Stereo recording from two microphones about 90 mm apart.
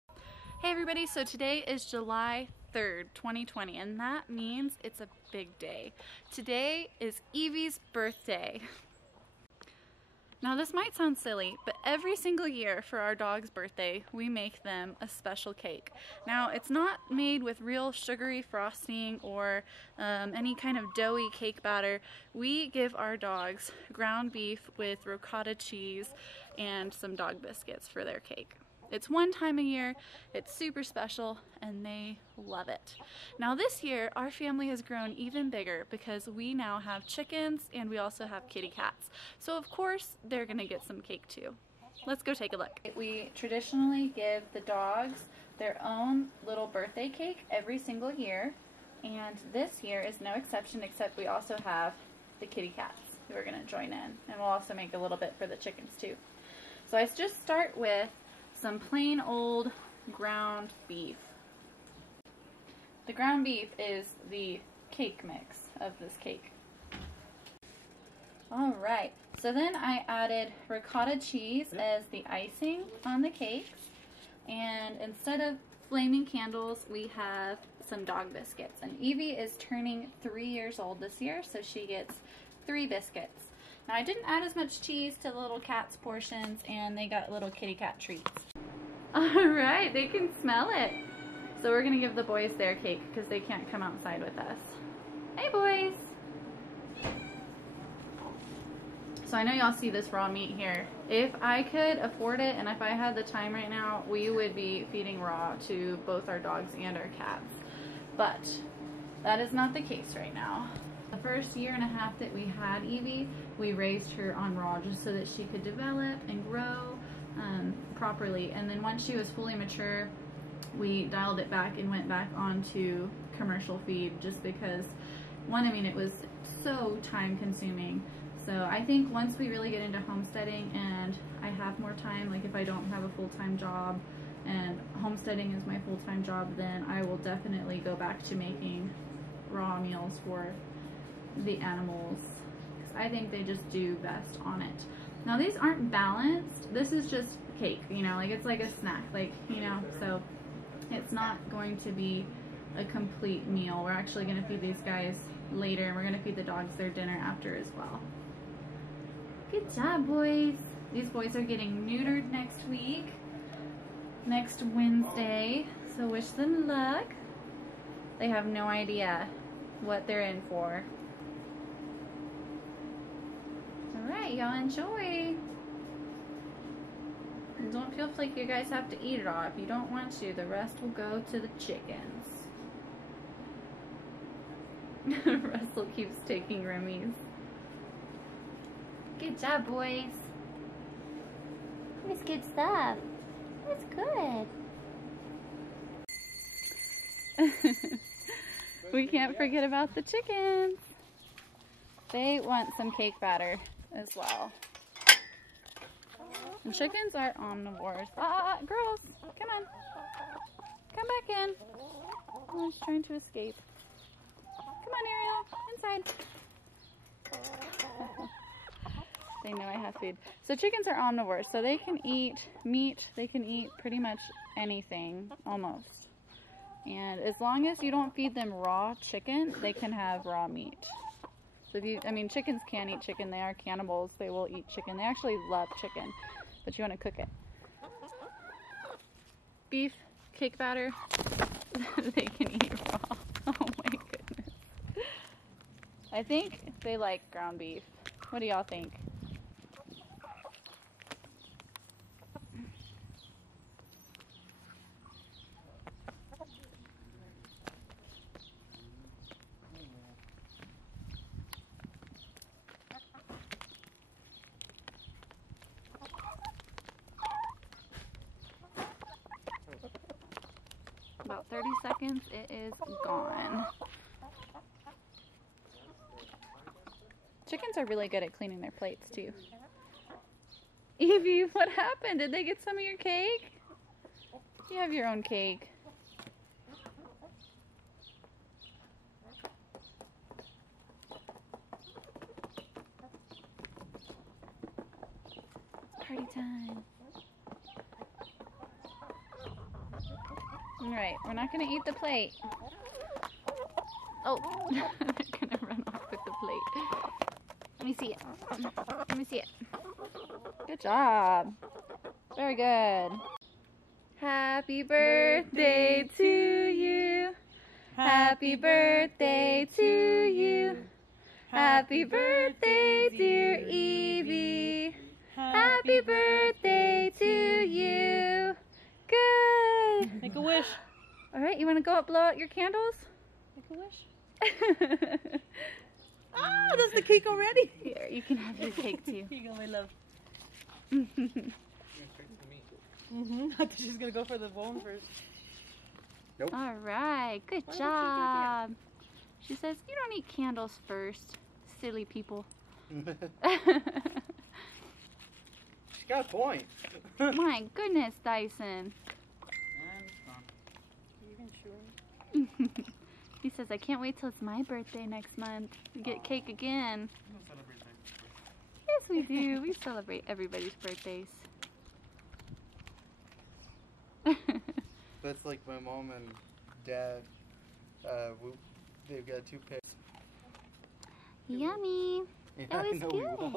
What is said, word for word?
Hey everybody, so today is July third, twenty twenty, and that means it's a big day. Today is Evie's birthday. Now this might sound silly, but every single year for our dog's birthday, we make them a special cake. Now it's not made with real sugary frosting or um, any kind of doughy cake batter. We give our dogs ground beef with ricotta cheese and some dog biscuits for their cake. It's one time a year, it's super special, and they love it. Now this year, our family has grown even bigger because we now have chickens and we also have kitty cats. So of course, they're gonna get some cake too. Let's go take a look. We traditionally give the dogs their own little birthday cake every single year, and this year is no exception, except we also have the kitty cats who are gonna join in, and we'll also make a little bit for the chickens too. So I just start with some plain old ground beef. The ground beef is the cake mix of this cake. Alright, so then I added ricotta cheese as the icing on the cakes, and instead of flaming candles we have some dog biscuits. And Evie is turning three years old this year, so she gets three biscuits. Now I didn't add as much cheese to the little cat's portions, and they got little kitty cat treats. Alright, they can smell it. So we're going to give the boys their cake because they can't come outside with us. Hey boys! So I know y'all see this raw meat here. If I could afford it and if I had the time right now, we would be feeding raw to both our dogs and our cats. But that is not the case right now. The first year and a half that we had Evie, we raised her on raw just so that she could develop and grow um, properly. And then once she was fully mature, we dialed it back and went back onto commercial feed just because, one, I mean, it was so time consuming. So I think once we really get into homesteading and I have more time, like if I don't have a full-time job and homesteading is my full-time job, then I will definitely go back to making raw meals for the animals, because I think they just do best on it. Now these aren't balanced, this is just cake, you know, like it's like a snack, like, you know, so it's not going to be a complete meal. We're actually going to feed these guys later, and we're going to feed the dogs their dinner after as well. Good job, boys. These boys are getting neutered next week, next Wednesday, so wish them luck. They have no idea what they're in for. Alright, y'all enjoy. And don't feel like you guys have to eat it all. If you don't want to, the rest will go to the chickens. Russell keeps taking Remy's. Good job, boys. That's good stuff. That's good. We can't forget about the chickens. They want some cake batter as well. And chickens are omnivores. Ah, girls, come on. Come back in. Oh, he's trying to escape. Come on, Ariel, inside. They know I have food. So chickens are omnivores, so they can eat meat, they can eat pretty much anything, almost. And as long as you don't feed them raw chicken, they can have raw meat. So if you, I mean, chickens can eat chicken, they are cannibals, they will eat chicken. They actually love chicken, but you want to cook it. Beef, cake batter, they can eat raw. Oh my goodness. I think they like ground beef. What do y'all think? About thirty seconds, it is gone. Chickens are really good at cleaning their plates too. Evie, what happened? Did they get some of your cake? You have your own cake. Party time. Alright, we're not going to eat the plate. Oh, they're going to run off with the plate. Let me see it. Let me see it. Good job. Very good. Happy birthday to you. Happy birthday to you. Happy birthday, dear Evie. Happy birthday to you. Good. Make a wish. All right, you want to go up, blow out your candles? Make a wish. Ah, that's the cake already. Here, you can have your cake too. Here you go, my love. Mm-hmm. I thought she was gonna go for the bone first. Nope. All right, good Why job. She, she says you don't eat candles first, silly people. She got a point. My goodness, Dyson. He says, I can't wait till it's my birthday next month. We get cake again. We don't celebrate my birthday. Yes, we do. We celebrate everybody's birthdays. That's like my mom and dad. Uh, we, they've got two pairs. Yummy. Yeah, that was good.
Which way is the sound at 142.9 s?
20° left (ahead or behind).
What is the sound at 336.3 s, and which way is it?
Speech, 20° right (ahead or behind).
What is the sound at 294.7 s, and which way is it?
Horse, 25° right (ahead or behind).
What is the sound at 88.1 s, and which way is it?
A woman's voice, 20° left (ahead or behind).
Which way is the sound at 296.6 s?
20° right (ahead or behind).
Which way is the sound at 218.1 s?
25° right (ahead or behind).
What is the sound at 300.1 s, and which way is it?
Speech, 20° left (ahead or behind).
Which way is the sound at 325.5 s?
15° left (ahead or behind).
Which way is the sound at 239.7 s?
15° left (ahead or behind).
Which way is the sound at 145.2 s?
20° left (ahead or behind).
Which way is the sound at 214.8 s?
25° left (ahead or behind).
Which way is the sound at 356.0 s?
20° right (ahead or behind).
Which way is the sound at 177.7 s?
15° left (ahead or behind).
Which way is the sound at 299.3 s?
5° left (ahead or behind).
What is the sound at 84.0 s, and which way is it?
A woman's voice, 20° right (ahead or behind).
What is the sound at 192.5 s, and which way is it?
A woman's voice, 15° right (ahead or behind).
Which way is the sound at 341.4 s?
20° right (ahead or behind).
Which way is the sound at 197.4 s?
20° left (ahead or behind).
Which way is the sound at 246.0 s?
15° left (ahead or behind).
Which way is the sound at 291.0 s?
20° left (ahead or behind).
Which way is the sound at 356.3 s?
20° right (ahead or behind).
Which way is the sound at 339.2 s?
25° right (ahead or behind).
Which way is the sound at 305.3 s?
15° left (ahead or behind).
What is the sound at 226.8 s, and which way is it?
Speech, 25° left (ahead or behind).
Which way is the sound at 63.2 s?
15° left (ahead or behind).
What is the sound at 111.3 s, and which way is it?
A woman's voice, 20° left (ahead or behind).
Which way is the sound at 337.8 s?
15° left (ahead or behind).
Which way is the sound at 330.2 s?
20° right (ahead or behind).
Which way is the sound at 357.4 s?
10° left (ahead or behind).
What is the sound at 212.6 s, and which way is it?
Speech, 20° left (ahead or behind).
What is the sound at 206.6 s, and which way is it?
Speech, 20° left (ahead or behind).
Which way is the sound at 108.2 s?
20° right (ahead or behind).